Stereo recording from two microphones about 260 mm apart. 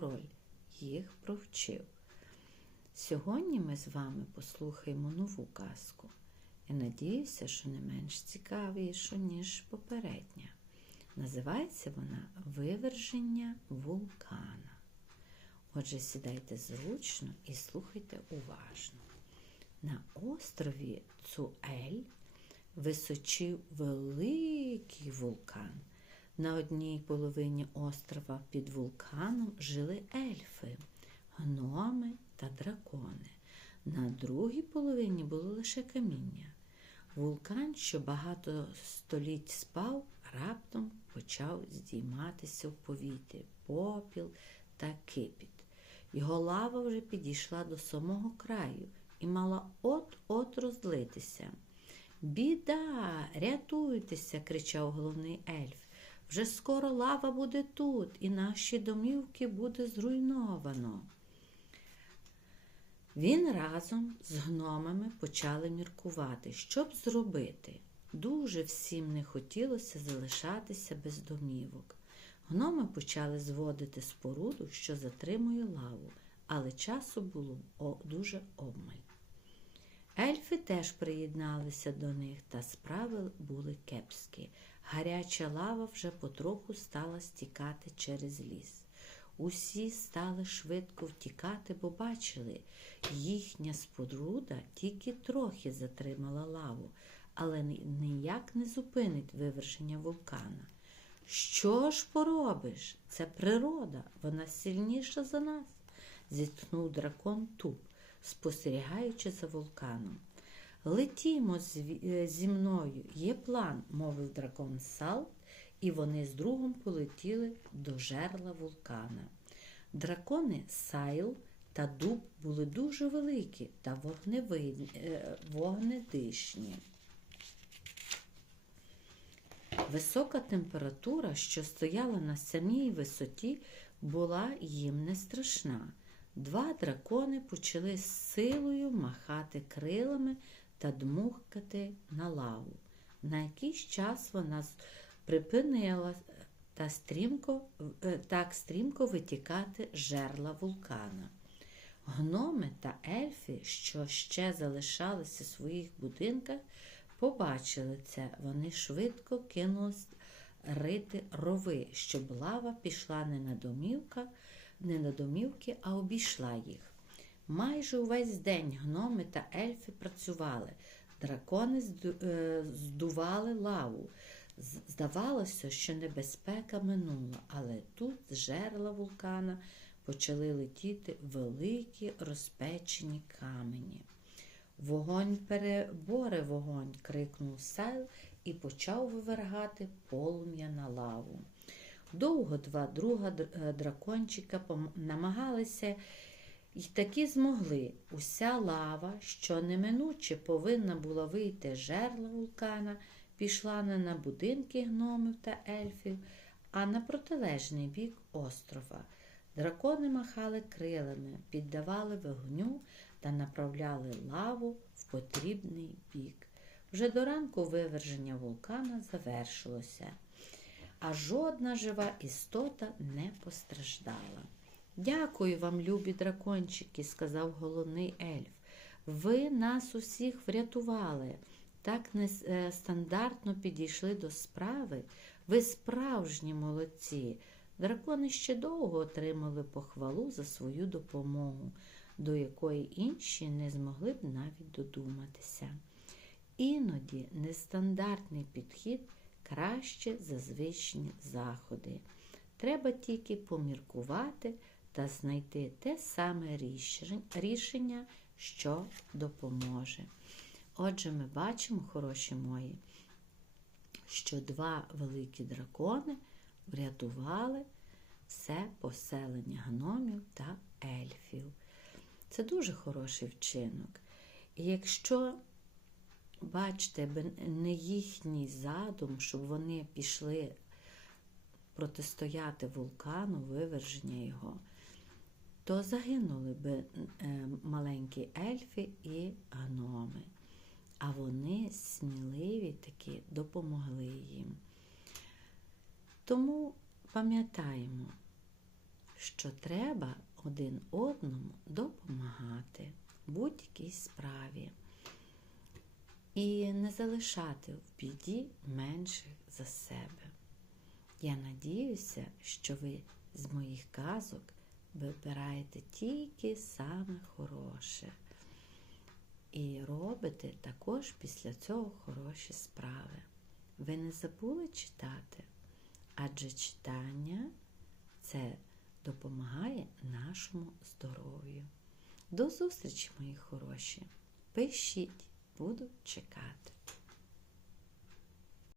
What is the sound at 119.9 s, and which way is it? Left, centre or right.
Speech, centre.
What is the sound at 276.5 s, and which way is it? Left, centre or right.
Speech, centre.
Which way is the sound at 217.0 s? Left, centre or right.
Centre.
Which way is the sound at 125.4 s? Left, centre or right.
Right.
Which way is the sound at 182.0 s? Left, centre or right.
Centre.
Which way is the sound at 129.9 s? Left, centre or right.
Centre.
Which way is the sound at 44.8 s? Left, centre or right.
Centre.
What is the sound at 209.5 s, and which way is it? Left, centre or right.
Speech, centre.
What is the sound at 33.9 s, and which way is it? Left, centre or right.
Speech, centre.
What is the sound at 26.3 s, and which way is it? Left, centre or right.
Speech, centre.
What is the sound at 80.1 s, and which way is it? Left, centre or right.
Speech, centre.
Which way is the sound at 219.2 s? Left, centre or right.
Centre.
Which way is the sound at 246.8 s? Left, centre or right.
Centre.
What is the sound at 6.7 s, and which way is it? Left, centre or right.
Speech, centre.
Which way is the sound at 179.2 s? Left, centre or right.
Centre.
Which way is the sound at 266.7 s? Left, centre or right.
Centre.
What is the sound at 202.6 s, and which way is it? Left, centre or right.
A woman's voice, centre.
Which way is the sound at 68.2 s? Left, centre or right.
Centre.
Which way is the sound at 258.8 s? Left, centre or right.
Right.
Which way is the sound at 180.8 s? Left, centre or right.
Centre.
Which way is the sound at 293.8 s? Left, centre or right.
Centre.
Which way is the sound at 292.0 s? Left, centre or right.
Centre.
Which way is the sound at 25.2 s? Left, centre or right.
Right.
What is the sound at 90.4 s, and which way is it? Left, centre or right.
Speech, centre.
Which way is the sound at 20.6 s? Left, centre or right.
Centre.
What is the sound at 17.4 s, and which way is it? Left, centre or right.
Speech, centre.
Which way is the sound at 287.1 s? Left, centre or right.
Centre.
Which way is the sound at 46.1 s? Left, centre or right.
Centre.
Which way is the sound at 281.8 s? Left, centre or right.
Centre.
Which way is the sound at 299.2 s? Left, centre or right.
Centre.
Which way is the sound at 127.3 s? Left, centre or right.
Right.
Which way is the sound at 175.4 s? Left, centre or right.
Centre.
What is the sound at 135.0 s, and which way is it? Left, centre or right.
Speech, centre.